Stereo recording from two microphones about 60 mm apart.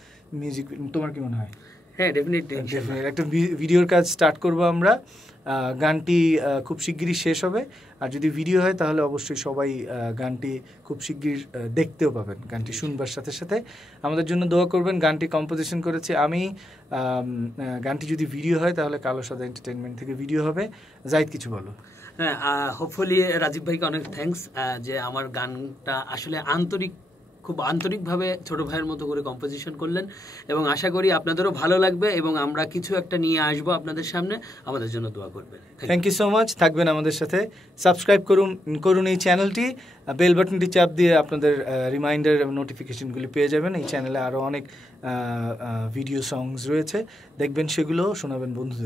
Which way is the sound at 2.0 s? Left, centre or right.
Left.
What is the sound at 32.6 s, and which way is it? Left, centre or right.
Speech, left.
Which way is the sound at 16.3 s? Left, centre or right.
Centre.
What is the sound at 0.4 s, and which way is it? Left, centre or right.
Speech, centre.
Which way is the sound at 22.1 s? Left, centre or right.
Left.